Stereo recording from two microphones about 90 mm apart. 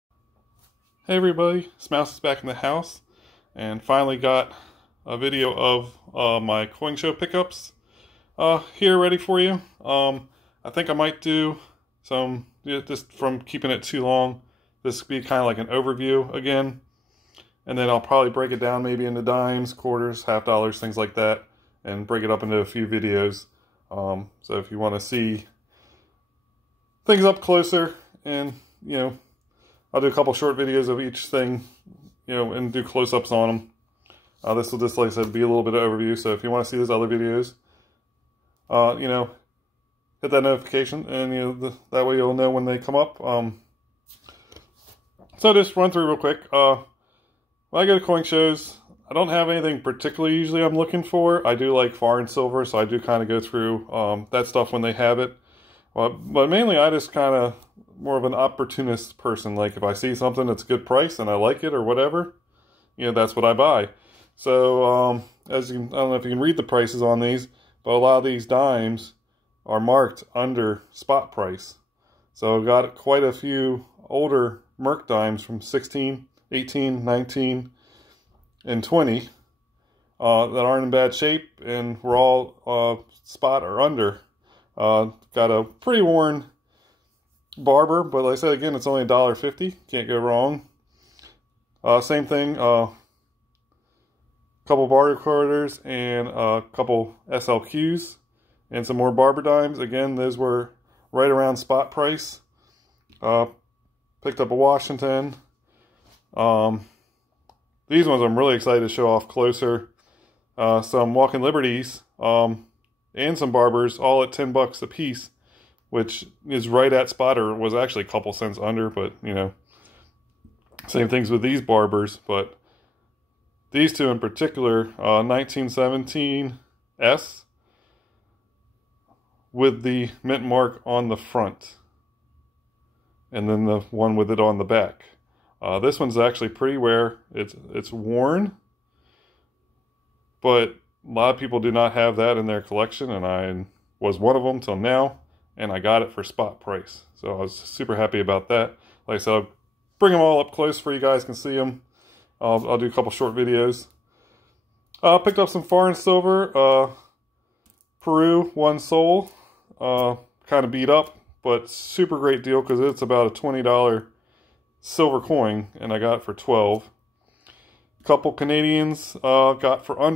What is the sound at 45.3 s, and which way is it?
A man's voice, 20° right (ahead or behind).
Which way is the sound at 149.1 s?
15° right (ahead or behind).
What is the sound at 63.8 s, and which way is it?
Speech, 20° right (ahead or behind).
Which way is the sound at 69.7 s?
40° right (ahead or behind).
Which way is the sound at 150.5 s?
25° right (ahead or behind).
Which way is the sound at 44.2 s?
40° right (ahead or behind).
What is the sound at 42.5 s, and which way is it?
Speech, 40° right (ahead or behind).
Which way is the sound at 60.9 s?
40° right (ahead or behind).